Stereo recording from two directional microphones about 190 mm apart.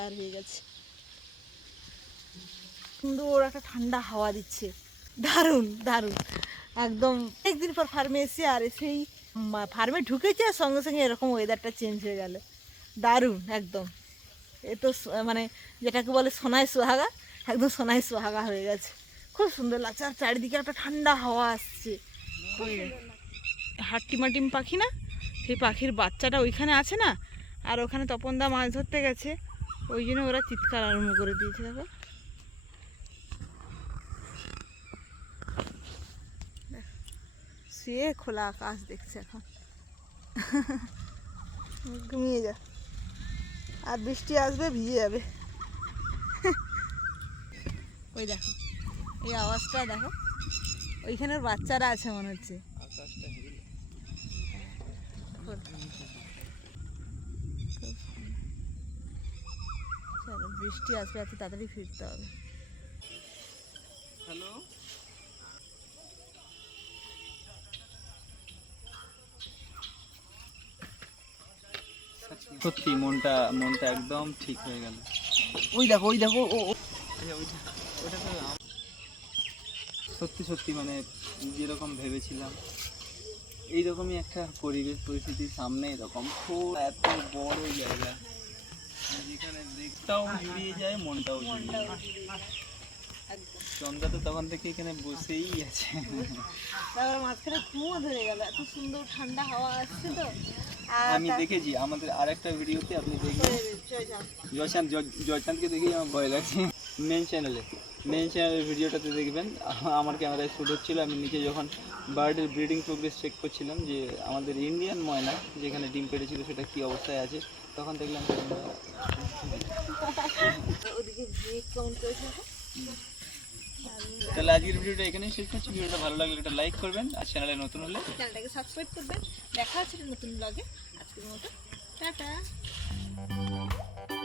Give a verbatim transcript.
আর হয়ে গেছে, সুন্দর একটা ঠান্ডা হাওয়া দিচ্ছে, দারুণ দারুণ একদম। একদিন পর ফার্মে এসে আর সেই ফার্মে ঢুকেছে আর সঙ্গে সঙ্গে এরকম ওয়েদারটা চেঞ্জ হয়ে গেল, দারুণ একদম। এ তো মানে যেটাকে বলে সোনায় সোহাগা, একদম সোনায় সোহাগা হয়ে গেছে, খুব সুন্দর লাগছে। আর চারিদিকে একটা ঠান্ডা হাওয়া আসছে। হাট্টিমাটিম পাখি না, সেই পাখির বাচ্চাটা ওইখানে আছে না, আর ওখানে তপনদা মাছ ধরতে গেছে, ওই জন্য ওরা চিৎকার আরম্ভ করে দিয়েছে। দেখো সে খোলা আকাশ দেখছে এখন, ঘুমিয়ে যা, আর বৃষ্টি আসবে ভিজে যাবে। ওই দেখো এই আওয়াজটা দেখো, ওইখানে বাচ্চারা আছে মনে হচ্ছে। চলো বৃষ্টি আসবে, এত তাড়াতাড়ি ফিরতে হবে। হ্যালো সত্যি মনটা মনটা একদম ঠিক হয়ে গেল। ওই দেখো ওই দেখো ও ওইটা ওইটা তো সত্যি সত্যি মানে যেরকম ভেবেছিলাম এইরকমই একটা পরিবেশ পরিস্থিতি সামনে, এরকম এত বড় জায়গা যেখানে দেখটাও জুড়িয়ে যায় মনটাও জুড়িয়ে যায়। চন্দ্রা তো তখন থেকে এখানে বসেই আছে, তারপর মাঝখানে কুয়ো ধরে গেল, এত সুন্দর ঠান্ডা হাওয়া আসছে। তো আমি দেখেছি আমাদের আরেকটা ভিডিওতে, আপনি দেখবেন জয়চাঁদ জয়চাঁদকে দেখেই আমার ভয় লাগছে। মেন চ্যানেলে মেন চ্যানেলের ভিডিওটাতে দেখবেন আমার ক্যামেরায় শ্যুট হচ্ছিল, আমি নিচে যখন বার্ডের ব্রিডিং প্রোগ্রেস চেক করছিলাম যে আমাদের ইন্ডিয়ান ময়না যেখানে ডিম পেড়েছিল সেটা কী অবস্থায় আছে, তখন দেখলাম তাহলে আজকের ভিডিওটা এখানেই শেষ করছি। ভিডিওটা ভালো লাগলে একটা লাইক করবেন, আর চ্যানেলে নতুন হলে চ্যানেলটাকে সাবস্ক্রাইব করবেন। দেখা হচ্ছে নতুন ব্লগে, আজকের মতো টাটা।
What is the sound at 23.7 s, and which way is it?
Speech, 25° left (ahead or behind).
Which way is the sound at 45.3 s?
70° left (ahead or behind).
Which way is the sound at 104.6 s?
25° left (ahead or behind).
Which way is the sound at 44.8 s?
15° left (ahead or behind).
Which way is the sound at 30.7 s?
10° left (ahead or behind).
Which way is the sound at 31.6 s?
5° right (ahead or behind).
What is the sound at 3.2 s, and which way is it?
Speech, centre (ahead or behind).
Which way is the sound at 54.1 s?
10° right (ahead or behind).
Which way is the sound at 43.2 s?
70° left (ahead or behind).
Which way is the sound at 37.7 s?
15° left (ahead or behind).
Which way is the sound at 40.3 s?
20° left (ahead or behind).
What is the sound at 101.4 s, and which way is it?
Speech, 25° left (ahead or behind).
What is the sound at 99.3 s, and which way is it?
Speech, 35° left (ahead or behind).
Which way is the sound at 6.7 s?
20° right (ahead or behind).